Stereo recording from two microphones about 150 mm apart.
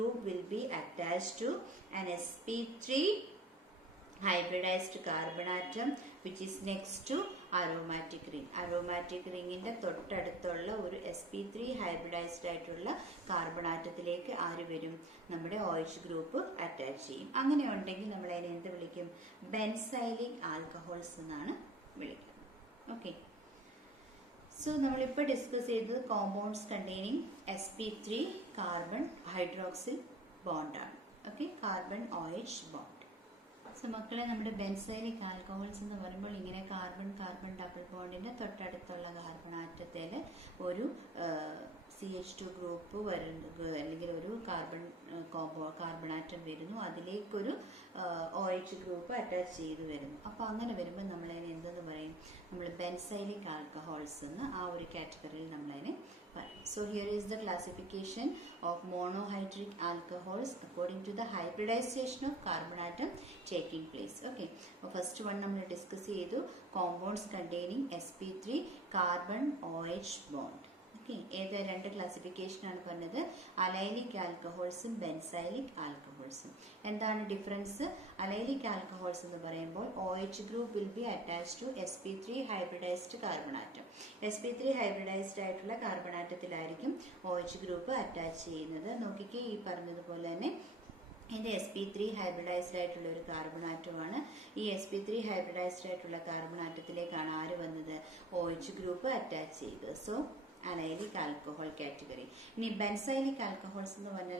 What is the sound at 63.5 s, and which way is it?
A woman's voice, 45° right (ahead or behind).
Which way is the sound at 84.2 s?
50° right (ahead or behind).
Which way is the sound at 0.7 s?
50° right (ahead or behind).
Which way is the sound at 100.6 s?
50° right (ahead or behind).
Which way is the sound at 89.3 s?
50° right (ahead or behind).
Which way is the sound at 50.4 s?
45° right (ahead or behind).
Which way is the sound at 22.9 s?
50° right (ahead or behind).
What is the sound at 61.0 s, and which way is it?
A woman's voice, 50° right (ahead or behind).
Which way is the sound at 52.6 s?
45° right (ahead or behind).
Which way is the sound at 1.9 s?
55° right (ahead or behind).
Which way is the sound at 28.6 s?
45° right (ahead or behind).